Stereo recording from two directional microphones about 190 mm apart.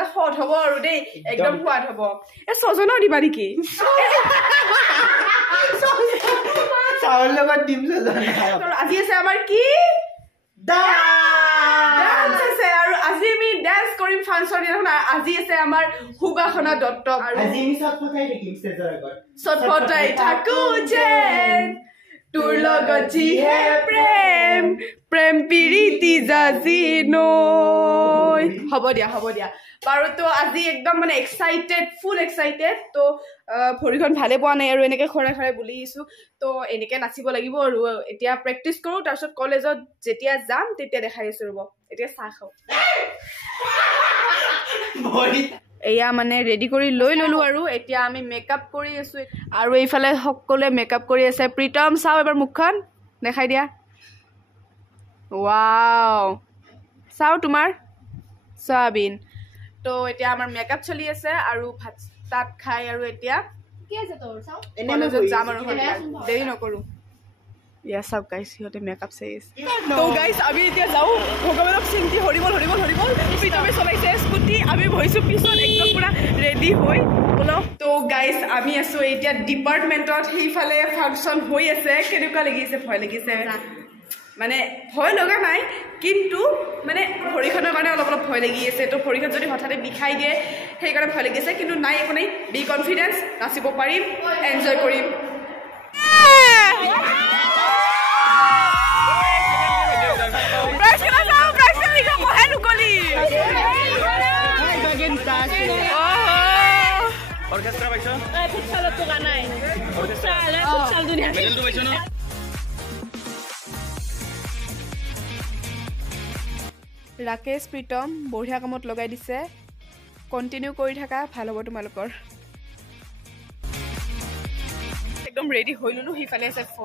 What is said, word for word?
Hot হব আৰু দেই একদম সোৱাদ হব এ ছজনৰ দিবা নেকি চাউল লগত দিম ছজন আজি আছে আমাৰ কি ডান্স আছে আৰু আজি আমি ডান্স কৰিম ফাংচন দিনাখন আজি আছে আমাৰ সুবাসনা দত্ত আৰু আজি আমি সৎপথাই দেখিম ষ্টেজৰ আগত সৎপথাই থাকো যেন তোৰ লগত যিহে প্ৰেম প্ৰেম প্ৰীতি জাজি নৈ হ'ব দিয়া হ'ব দিয়া বাৰু তো আজি একদম মানে এক্সাইটেড ফুল এক্সাইটেড তো ভৰিখন ভালে পোৱা নাই আৰু এনেকৈ খৰাই খৰাই বুলি আহিছোঁ তো এনেকৈ নাচিব লাগিব আৰু এতিয়া প্ৰেক্টিচ কৰোঁ তাৰপিছত কলেজত যেতিয়া যাম তেতিয়া দেখাই আছোঁ ৰ'ব এতিয়া চাহ খাওঁ এয়া মানে ৰেডি কৰি লৈ ল'লোঁ আৰু এতিয়া আমি মেকআপ কৰি আছোঁ আৰু এইফালে সকলোৱে মেকআপ কৰি আছে প্ৰীতম চাওঁ এবাৰ মুখখন দেখাই দিয়া ৱাও চাওঁ তোমাৰ চাবিন তো এতিয়া আমাৰ মেকআপ চলি আছে আৰু ভাত তাত খাই আৰু এতিয়া কি আছে তোৰ চাও কলেজত যাম আৰু দেৰি নকৰোঁ ইয়া সব গাইস সিহঁতে মেকআপ চাই আছে তো গাইস আমি এতিয়া যাওঁ ভগৱানক চিন্তি হৰিবল হৰিবল হৰিবল প্ৰীতমে চলাইছে স্কুটি আমি ভইছোঁ পিছত একদম পুৰা ৰেডি হৈ বলো তো গাইস আমি আছো এতিয়া ডিপাৰ্টমেণ্টত সেইফালে ফাংচন হৈ আছে কেনেকুৱা লাগিছে ভয় লাগিছে মানে ভয় লগা নাই কিন্তু মানে ভৰিখনৰ কাৰণে অলপ অলপ ভয় লাগি আছে তো ভৰিখন যদি হঠাতে বিষাই দিয়ে সেইকাৰণে ভয় লাগিছে কিন্তু নাই একো নাই বি কনফিডেন্স নাচিব পাৰিম enjoy Karim Orkestra paisho? Eh, futsal to ganai. Futsal, futsal dunia. Medal to paisho no? Rakesh Pritam বঢ়িয়া কামত লগাই দিছে কন্টিনিউ কৰি থাকা ভাল হ'ব তোমালোকৰ একদম ৰেডি হৈ ললো হিফালে আছে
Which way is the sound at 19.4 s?
Centre (ahead or behind).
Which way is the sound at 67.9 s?
Centre (ahead or behind).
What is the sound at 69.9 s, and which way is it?
Speech, 20° left (ahead or behind).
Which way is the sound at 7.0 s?
10° left (ahead or behind).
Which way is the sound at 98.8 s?
Centre (ahead or behind).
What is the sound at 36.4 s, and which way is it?
Speech, centre (ahead or behind).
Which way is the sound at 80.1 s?
15° right (ahead or behind).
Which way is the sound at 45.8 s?
10° left (ahead or behind).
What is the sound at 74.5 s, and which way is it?
A woman's voice, centre (ahead or behind).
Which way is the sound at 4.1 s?
50° right (ahead or behind).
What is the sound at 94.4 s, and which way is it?
A man's voice, 5° left (ahead or behind).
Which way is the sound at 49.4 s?
30° right (ahead or behind).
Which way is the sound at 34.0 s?
10° left (ahead or behind).